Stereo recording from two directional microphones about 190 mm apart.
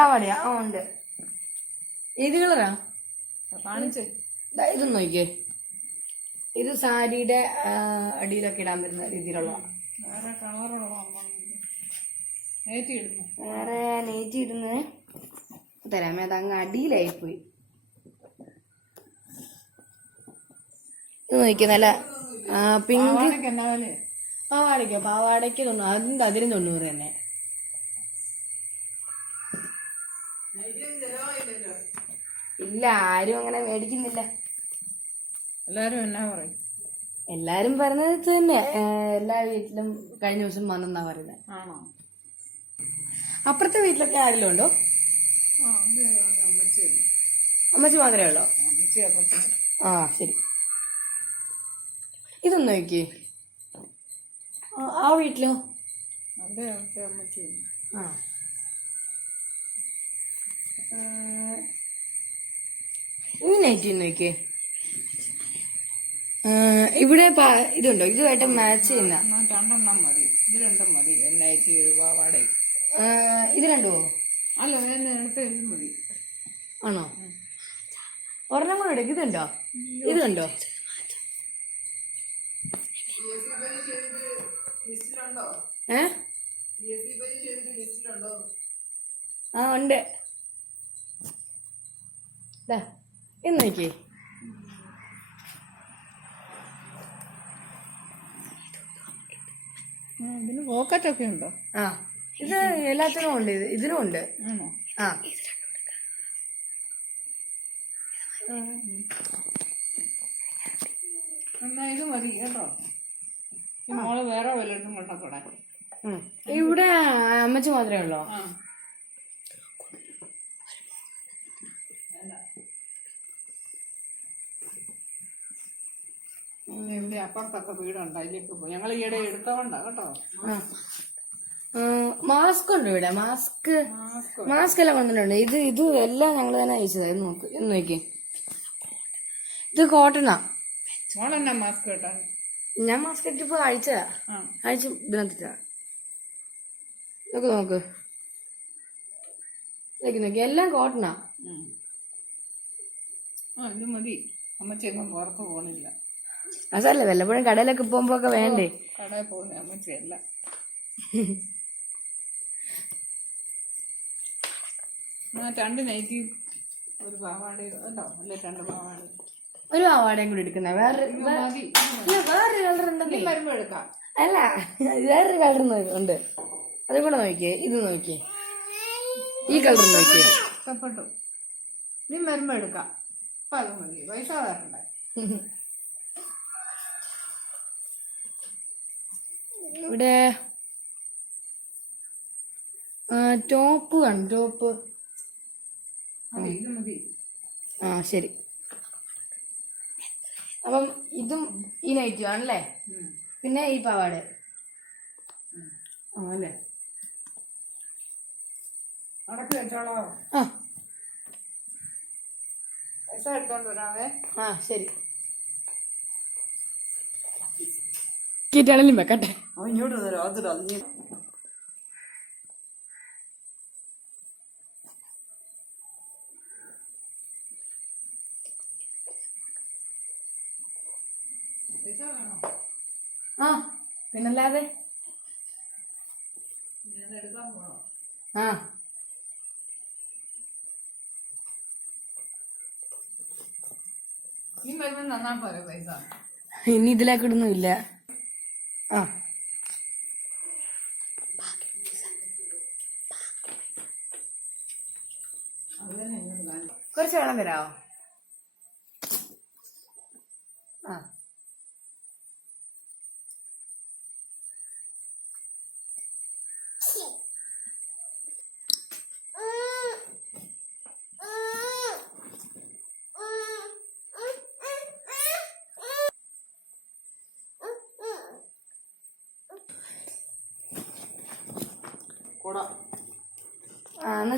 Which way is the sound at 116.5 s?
30° right (ahead or behind).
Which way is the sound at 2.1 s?
55° right (ahead or behind).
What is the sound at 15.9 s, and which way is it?
A woman's voice, 60° right (ahead or behind).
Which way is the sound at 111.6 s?
20° right (ahead or behind).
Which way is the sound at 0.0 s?
Centre (ahead or behind).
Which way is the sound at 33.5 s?
20° right (ahead or behind).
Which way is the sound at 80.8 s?
25° right (ahead or behind).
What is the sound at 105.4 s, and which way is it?
Whispering, centre (ahead or behind).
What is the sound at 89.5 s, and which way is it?
A woman's voice, 40° right (ahead or behind).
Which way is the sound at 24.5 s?
40° right (ahead or behind).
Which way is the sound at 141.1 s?
45° right (ahead or behind).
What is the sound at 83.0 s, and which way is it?
Music, 20° right (ahead or behind).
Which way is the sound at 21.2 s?
45° right (ahead or behind).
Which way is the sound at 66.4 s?
55° right (ahead or behind).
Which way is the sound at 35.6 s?
Centre (ahead or behind).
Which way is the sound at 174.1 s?
45° right (ahead or behind).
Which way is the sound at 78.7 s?
5° right (ahead or behind).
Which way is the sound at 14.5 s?
30° right (ahead or behind).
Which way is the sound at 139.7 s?
25° right (ahead or behind).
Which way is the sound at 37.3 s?
5° right (ahead or behind).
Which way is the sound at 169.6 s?
65° right (ahead or behind).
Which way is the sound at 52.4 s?
45° right (ahead or behind).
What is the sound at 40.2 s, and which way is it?
A woman's voice, 55° right (ahead or behind).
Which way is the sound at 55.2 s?
40° right (ahead or behind).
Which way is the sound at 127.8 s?
35° right (ahead or behind).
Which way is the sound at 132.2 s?
60° right (ahead or behind).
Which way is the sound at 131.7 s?
35° right (ahead or behind).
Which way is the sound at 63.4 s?
55° right (ahead or behind).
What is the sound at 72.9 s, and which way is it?
Speech, 50° right (ahead or behind).